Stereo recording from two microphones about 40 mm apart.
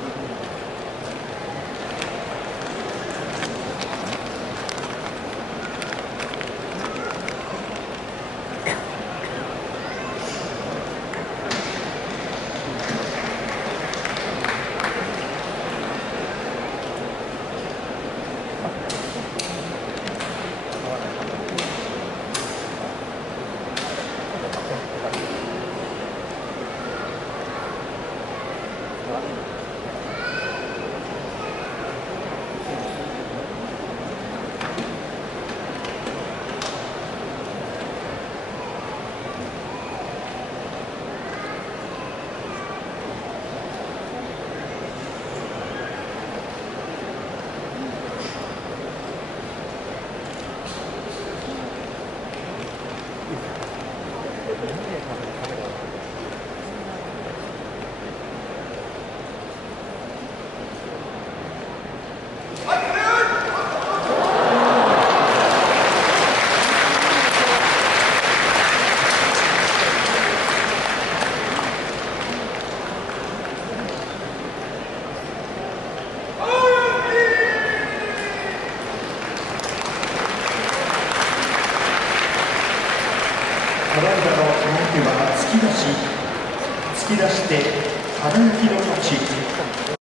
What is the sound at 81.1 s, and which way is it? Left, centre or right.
Applause, right.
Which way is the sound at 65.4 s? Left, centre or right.
Right.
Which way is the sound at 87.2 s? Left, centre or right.
Centre.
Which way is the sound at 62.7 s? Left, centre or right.
Right.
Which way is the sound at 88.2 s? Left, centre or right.
Right.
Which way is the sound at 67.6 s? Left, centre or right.
Right.